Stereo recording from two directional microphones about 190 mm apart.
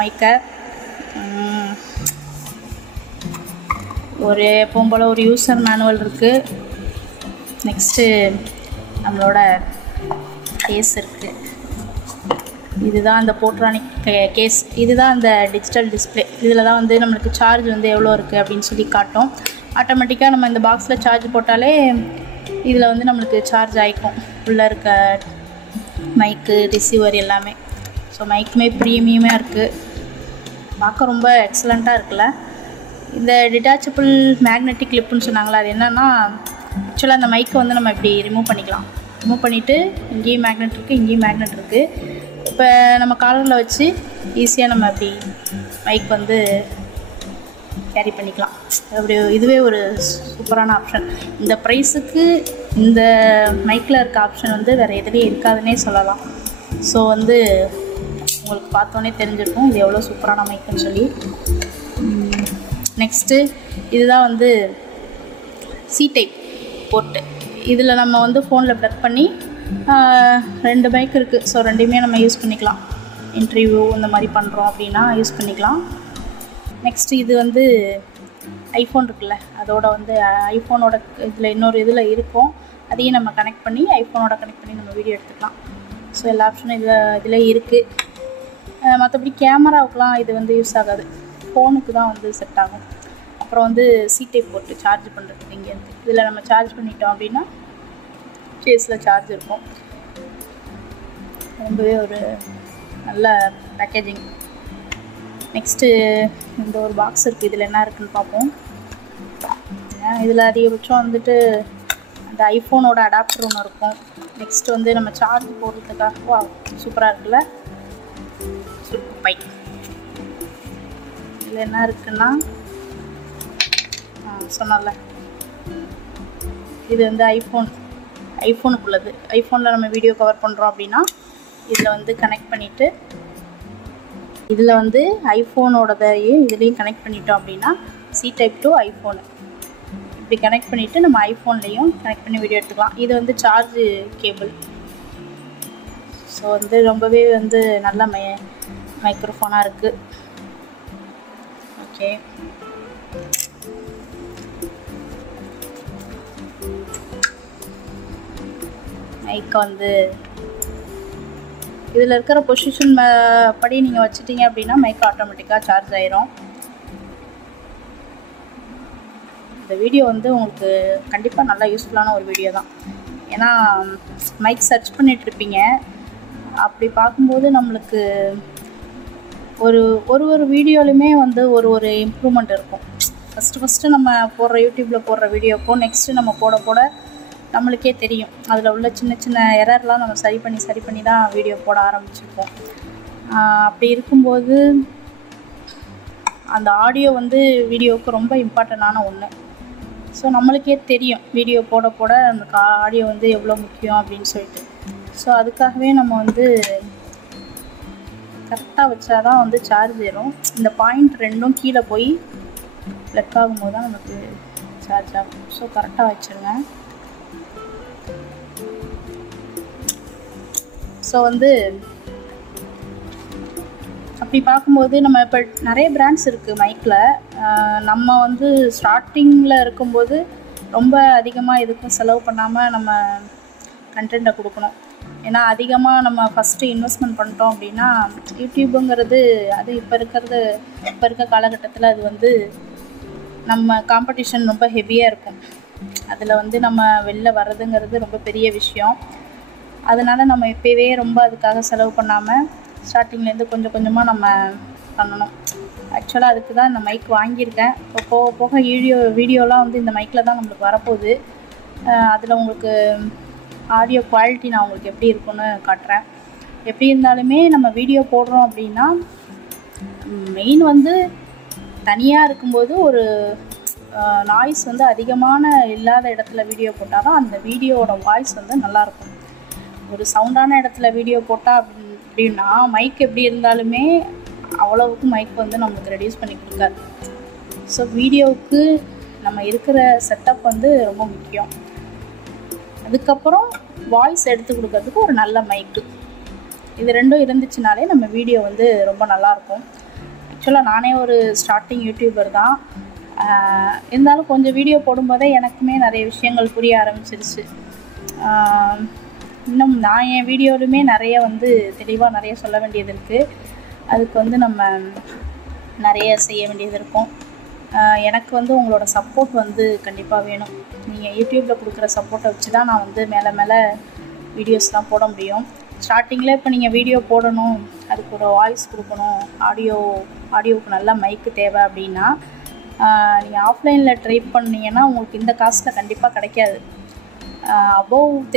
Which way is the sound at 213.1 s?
50° right (ahead or behind).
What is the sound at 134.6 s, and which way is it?
Speech, 60° right (ahead or behind).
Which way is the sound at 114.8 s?
50° right (ahead or behind).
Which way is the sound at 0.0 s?
50° right (ahead or behind).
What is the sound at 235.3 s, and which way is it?
Speech, 50° right (ahead or behind).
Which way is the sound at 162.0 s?
50° right (ahead or behind).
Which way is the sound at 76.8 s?
50° right (ahead or behind).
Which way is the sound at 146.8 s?
50° right (ahead or behind).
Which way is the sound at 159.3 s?
50° right (ahead or behind).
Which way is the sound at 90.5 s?
50° right (ahead or behind).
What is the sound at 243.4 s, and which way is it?
Speech, 50° right (ahead or behind).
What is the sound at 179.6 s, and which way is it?
Speech, 50° right (ahead or behind).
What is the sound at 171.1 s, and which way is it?
Speech, 50° right (ahead or behind).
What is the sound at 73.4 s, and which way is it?
A woman's voice, 45° right (ahead or behind).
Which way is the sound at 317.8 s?
50° right (ahead or behind).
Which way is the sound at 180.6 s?
50° right (ahead or behind).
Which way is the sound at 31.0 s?
50° right (ahead or behind).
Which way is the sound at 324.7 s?
50° right (ahead or behind).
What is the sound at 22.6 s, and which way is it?
Speech, 50° right (ahead or behind).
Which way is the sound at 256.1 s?
50° right (ahead or behind).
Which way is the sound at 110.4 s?
50° right (ahead or behind).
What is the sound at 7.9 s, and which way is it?
A woman's voice, 50° right (ahead or behind).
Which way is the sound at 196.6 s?
50° right (ahead or behind).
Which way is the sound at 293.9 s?
50° right (ahead or behind).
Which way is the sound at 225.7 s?
50° right (ahead or behind).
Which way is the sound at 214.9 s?
50° right (ahead or behind).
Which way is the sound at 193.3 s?
50° right (ahead or behind).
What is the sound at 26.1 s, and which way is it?
Speech, 50° right (ahead or behind).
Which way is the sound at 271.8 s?
50° right (ahead or behind).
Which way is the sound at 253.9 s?
50° right (ahead or behind).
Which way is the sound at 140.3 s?
50° right (ahead or behind).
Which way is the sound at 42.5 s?
55° right (ahead or behind).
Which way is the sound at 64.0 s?
50° right (ahead or behind).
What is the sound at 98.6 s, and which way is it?
A woman's voice, 50° right (ahead or behind).